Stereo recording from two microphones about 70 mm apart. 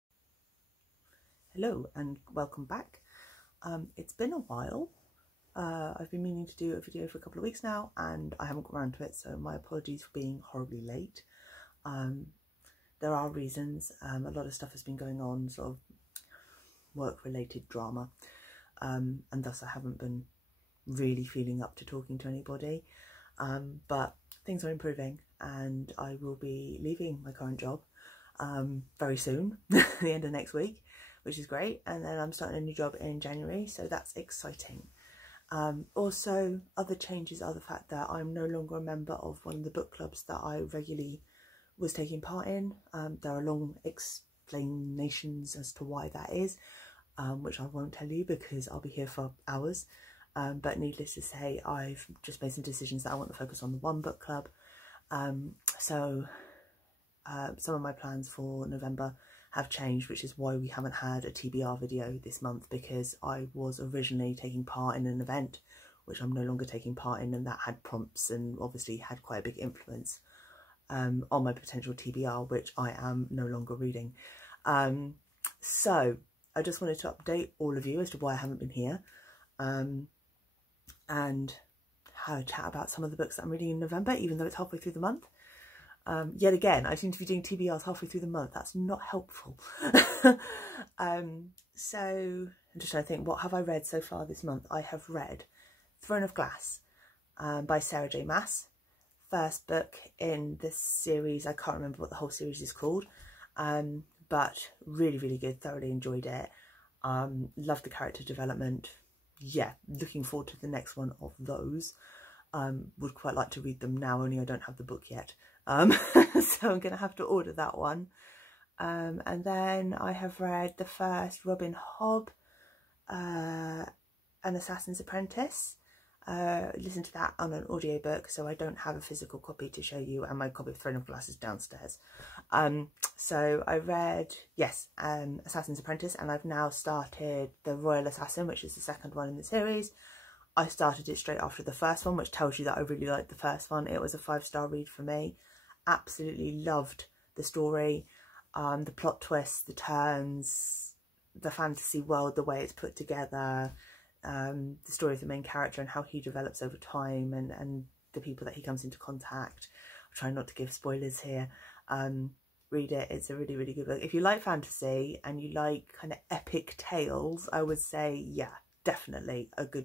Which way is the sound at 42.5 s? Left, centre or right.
Left.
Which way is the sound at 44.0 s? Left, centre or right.
Left.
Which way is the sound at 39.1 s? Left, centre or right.
Left.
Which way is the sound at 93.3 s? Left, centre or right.
Left.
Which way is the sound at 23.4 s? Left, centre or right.
Left.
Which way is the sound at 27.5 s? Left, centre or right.
Left.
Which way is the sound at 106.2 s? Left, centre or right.
Left.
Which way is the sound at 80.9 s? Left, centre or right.
Left.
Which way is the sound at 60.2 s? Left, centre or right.
Left.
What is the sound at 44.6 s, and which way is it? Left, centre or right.
Speech, left.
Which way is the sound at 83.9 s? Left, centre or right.
Left.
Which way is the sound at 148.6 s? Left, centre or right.
Left.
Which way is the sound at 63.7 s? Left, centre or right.
Left.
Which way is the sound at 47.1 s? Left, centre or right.
Left.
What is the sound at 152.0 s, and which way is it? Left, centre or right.
Speech, left.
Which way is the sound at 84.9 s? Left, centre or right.
Left.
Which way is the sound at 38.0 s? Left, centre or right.
Left.